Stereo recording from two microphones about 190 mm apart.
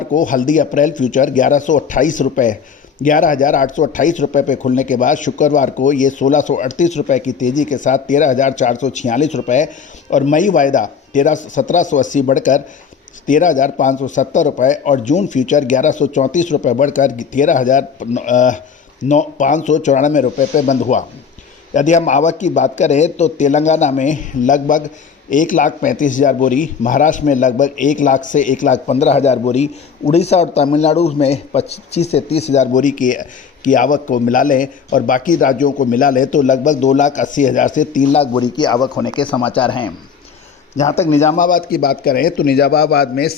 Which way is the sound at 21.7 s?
40° left (ahead or behind).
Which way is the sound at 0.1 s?
45° left (ahead or behind).